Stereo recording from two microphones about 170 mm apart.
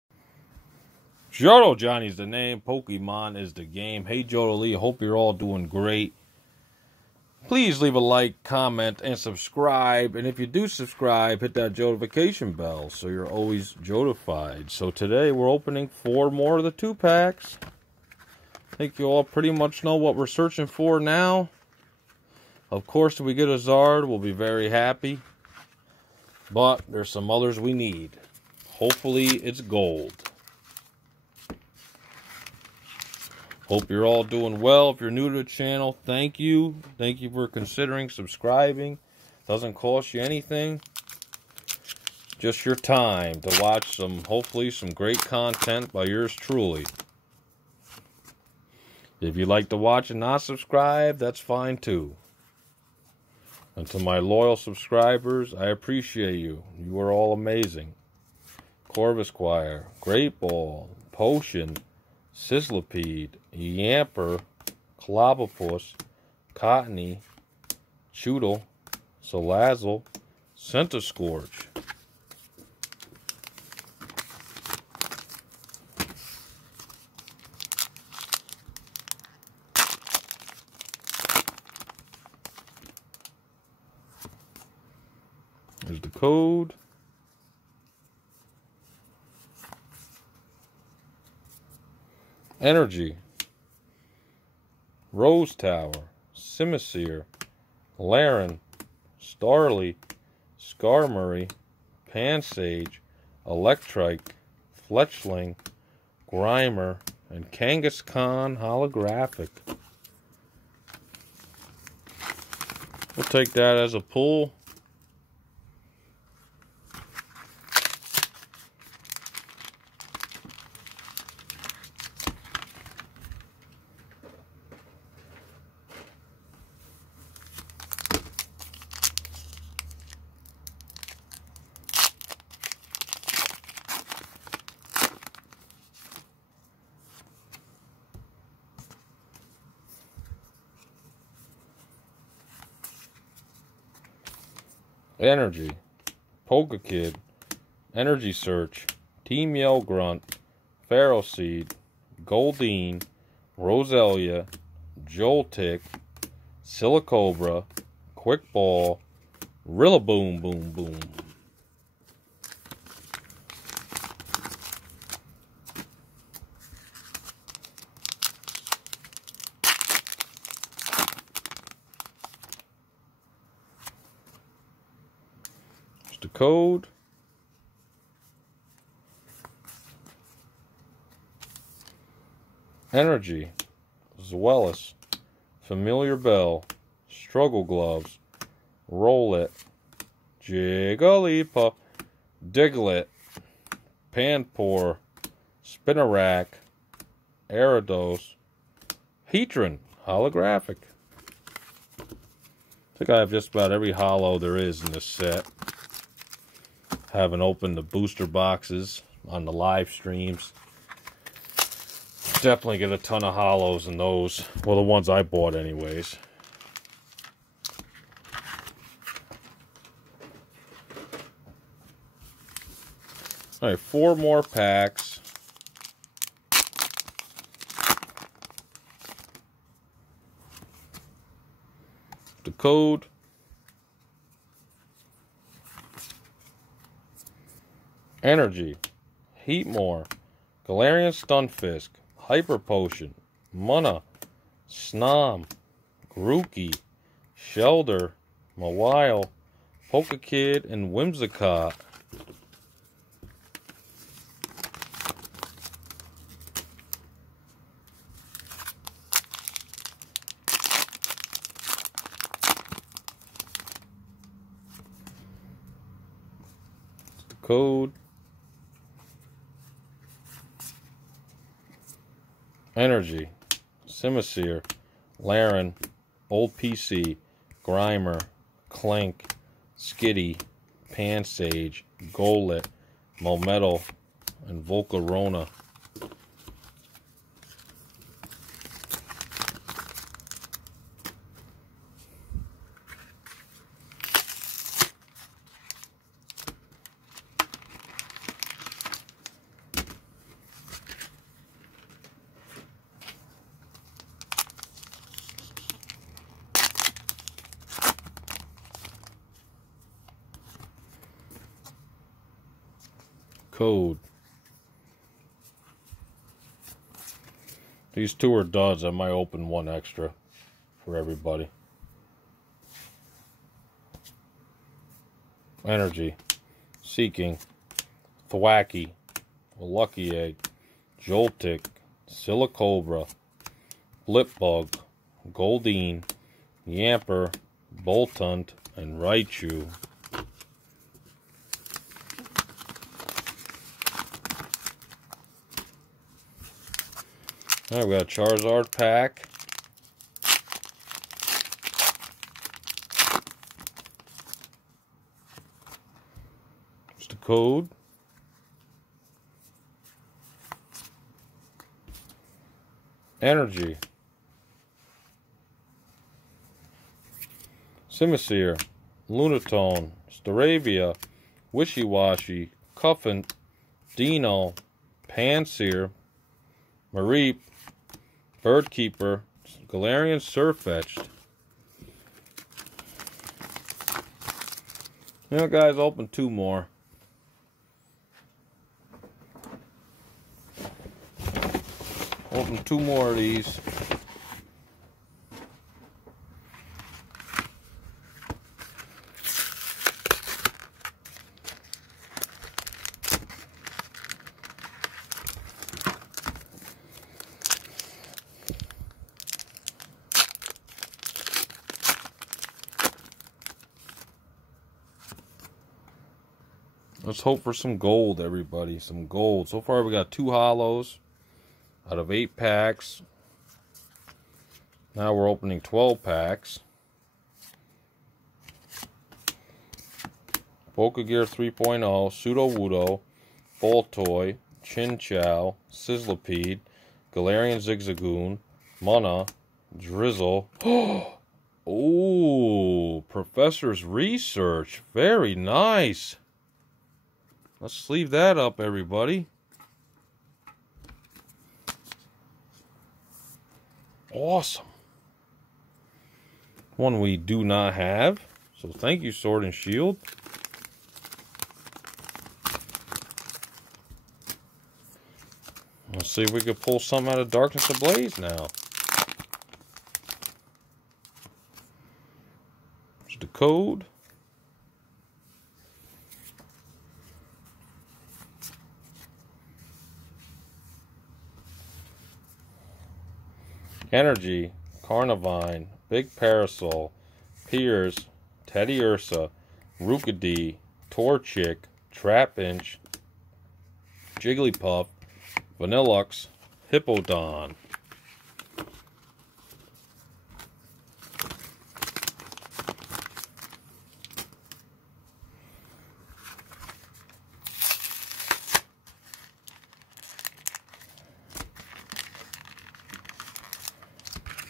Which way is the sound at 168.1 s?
Centre (ahead or behind).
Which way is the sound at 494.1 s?
5° left (ahead or behind).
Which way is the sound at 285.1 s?
Centre (ahead or behind).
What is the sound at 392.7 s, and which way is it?
Speech, 20° left (ahead or behind).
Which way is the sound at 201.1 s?
Centre (ahead or behind).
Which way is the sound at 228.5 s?
5° right (ahead or behind).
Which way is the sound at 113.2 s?
10° left (ahead or behind).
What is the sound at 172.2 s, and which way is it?
Computer keyboard, 10° right (ahead or behind).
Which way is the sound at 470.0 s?
10° right (ahead or behind).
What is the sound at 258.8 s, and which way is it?
Crumpling, 5° right (ahead or behind).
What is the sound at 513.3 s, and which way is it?
Scissors, 10° left (ahead or behind).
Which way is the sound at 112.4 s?
10° left (ahead or behind).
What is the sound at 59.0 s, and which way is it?
Speech, 10° left (ahead or behind).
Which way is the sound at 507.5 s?
20° left (ahead or behind).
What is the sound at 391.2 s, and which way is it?
Power windows, 40° left (ahead or behind).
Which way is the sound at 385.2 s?
5° right (ahead or behind).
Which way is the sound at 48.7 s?
5° left (ahead or behind).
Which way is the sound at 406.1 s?
20° left (ahead or behind).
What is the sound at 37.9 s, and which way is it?
Speech, 5° left (ahead or behind).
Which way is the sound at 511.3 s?
15° left (ahead or behind).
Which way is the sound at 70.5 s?
5° left (ahead or behind).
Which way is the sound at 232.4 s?
5° left (ahead or behind).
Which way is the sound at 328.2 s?
5° left (ahead or behind).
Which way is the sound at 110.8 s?
15° left (ahead or behind).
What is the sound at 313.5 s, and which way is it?
Speech, 10° left (ahead or behind).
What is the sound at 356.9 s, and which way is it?
Speech, 5° left (ahead or behind).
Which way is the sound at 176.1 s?
5° left (ahead or behind).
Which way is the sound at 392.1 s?
35° left (ahead or behind).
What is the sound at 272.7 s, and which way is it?
Speech, 5° left (ahead or behind).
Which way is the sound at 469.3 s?
10° left (ahead or behind).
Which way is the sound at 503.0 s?
15° right (ahead or behind).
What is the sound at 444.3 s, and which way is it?
Speech, 5° left (ahead or behind).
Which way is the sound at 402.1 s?
10° left (ahead or behind).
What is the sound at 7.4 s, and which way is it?
Speech, centre (ahead or behind).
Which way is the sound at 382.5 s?
15° right (ahead or behind).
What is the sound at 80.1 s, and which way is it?
Crumpling, centre (ahead or behind).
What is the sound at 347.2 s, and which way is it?
Speech, 10° right (ahead or behind).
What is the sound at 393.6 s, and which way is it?
Power windows, 45° left (ahead or behind).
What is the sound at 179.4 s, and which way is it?
Shuffle, 10° right (ahead or behind).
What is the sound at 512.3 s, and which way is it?
Crumpling, 5° right (ahead or behind).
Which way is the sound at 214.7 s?
15° left (ahead or behind).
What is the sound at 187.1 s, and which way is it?
Speech, 5° left (ahead or behind).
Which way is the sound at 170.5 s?
Centre (ahead or behind).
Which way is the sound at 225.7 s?
Centre (ahead or behind).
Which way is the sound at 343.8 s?
Centre (ahead or behind).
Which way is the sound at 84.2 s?
25° left (ahead or behind).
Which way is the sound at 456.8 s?
15° right (ahead or behind).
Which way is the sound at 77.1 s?
5° right (ahead or behind).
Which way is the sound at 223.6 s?
10° left (ahead or behind).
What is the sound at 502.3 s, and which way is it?
Crumpling, centre (ahead or behind).